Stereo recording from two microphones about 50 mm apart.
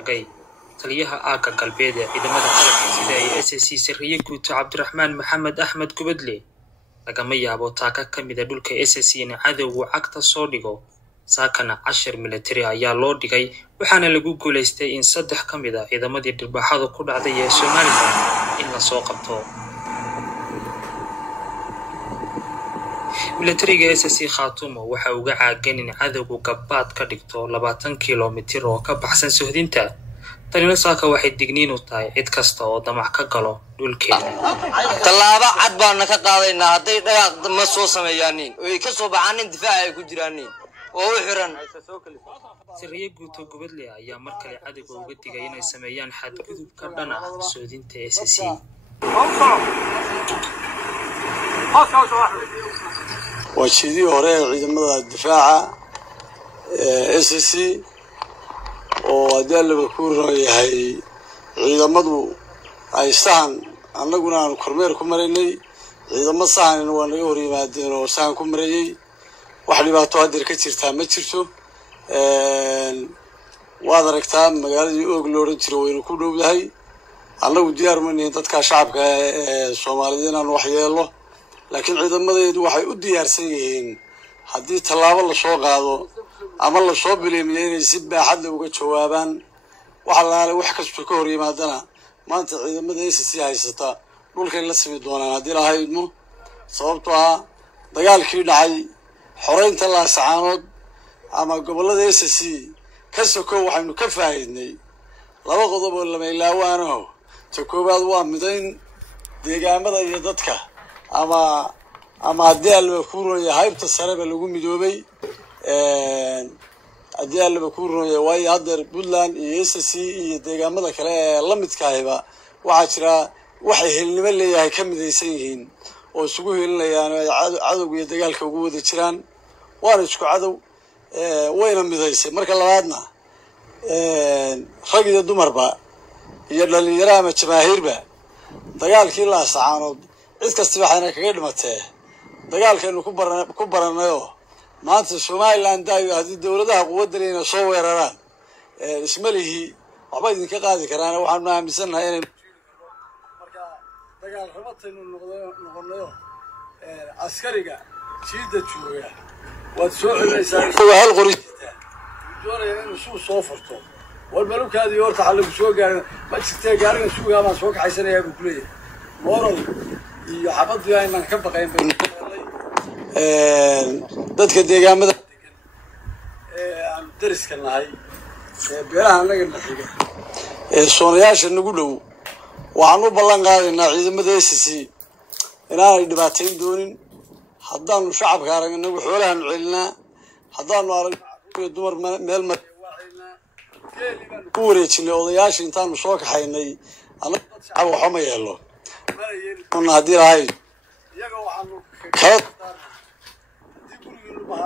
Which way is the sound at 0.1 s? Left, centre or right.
Left.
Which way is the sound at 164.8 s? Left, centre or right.
Left.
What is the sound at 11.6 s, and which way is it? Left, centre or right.
Speech, centre.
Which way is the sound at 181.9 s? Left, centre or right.
Centre.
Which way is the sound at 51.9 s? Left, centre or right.
Left.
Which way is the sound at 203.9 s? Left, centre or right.
Left.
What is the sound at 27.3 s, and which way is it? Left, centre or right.
Speech, centre.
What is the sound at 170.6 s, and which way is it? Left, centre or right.
Speech, left.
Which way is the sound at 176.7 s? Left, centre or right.
Left.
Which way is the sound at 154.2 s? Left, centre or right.
Left.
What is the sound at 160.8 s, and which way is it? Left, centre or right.
Speech, centre.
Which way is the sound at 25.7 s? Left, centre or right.
Left.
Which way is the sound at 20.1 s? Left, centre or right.
Left.